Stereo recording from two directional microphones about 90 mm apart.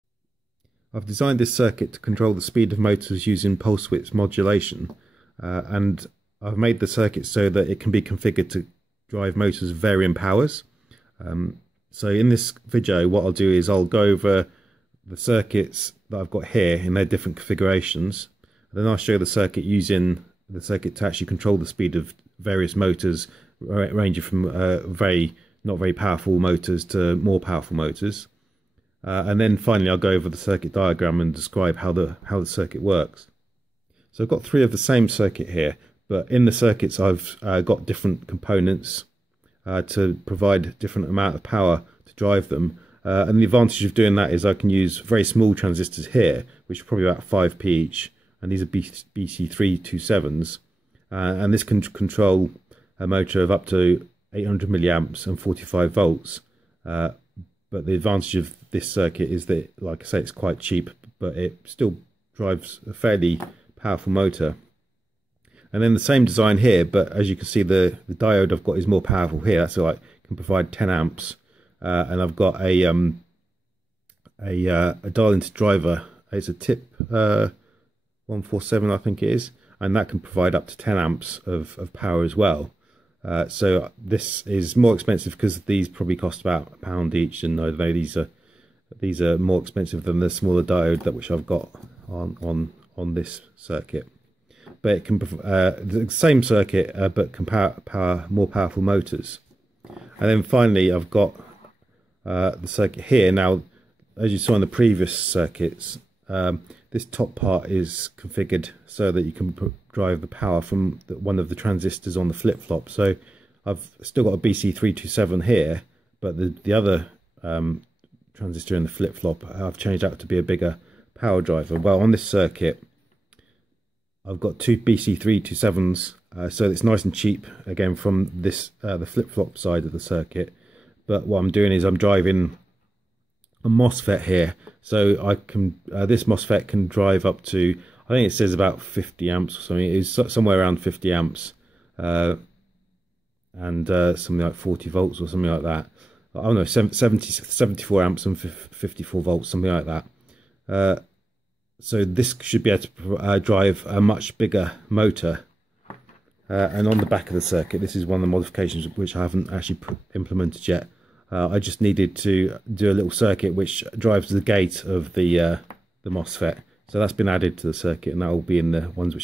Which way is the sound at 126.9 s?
10° right (ahead or behind).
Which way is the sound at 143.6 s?
15° right (ahead or behind).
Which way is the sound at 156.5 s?
5° right (ahead or behind).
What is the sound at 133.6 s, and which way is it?
Speech, 15° right (ahead or behind).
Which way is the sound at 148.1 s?
15° right (ahead or behind).